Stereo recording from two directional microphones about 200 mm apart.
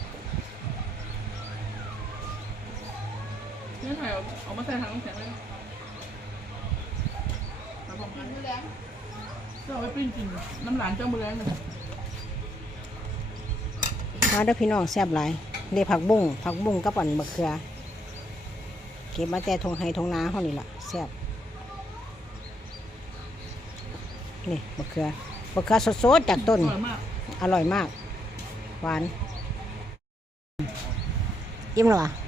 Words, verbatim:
นี่ถ่ายเอามาใส่ถังน้ำแข็งเลยมาพร้อมกันเจ้าไว้ปิ้งกินน้ำหลานเจ้ามือแรงเลยมาเด้อพี่น้องแซ่บหลายเดี๋ยวผักบุ้งผักบุ้งกับปั่นมะเขือเก็บมาแต่ทงไฮทงนาเขานี่แหละแซ่บนี่มะเขือมะเขือสดๆจากต้นอร่อยมากหวานอิ่มหรอ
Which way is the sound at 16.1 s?
10° left (ahead or behind).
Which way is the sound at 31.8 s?
15° right (ahead or behind).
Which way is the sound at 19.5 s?
Centre (ahead or behind).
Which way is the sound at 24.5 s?
Centre (ahead or behind).